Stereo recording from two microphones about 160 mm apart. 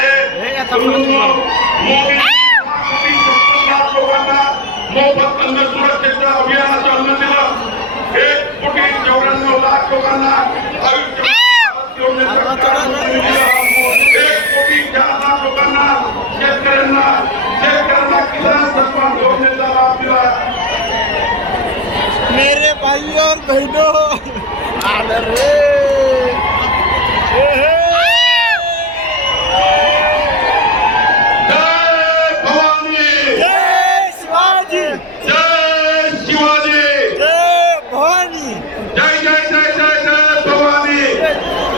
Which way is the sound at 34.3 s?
45° right (ahead or behind).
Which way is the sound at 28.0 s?
Centre (ahead or behind).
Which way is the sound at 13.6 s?
90° right.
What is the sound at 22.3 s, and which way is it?
A man's voice, 55° right (ahead or behind).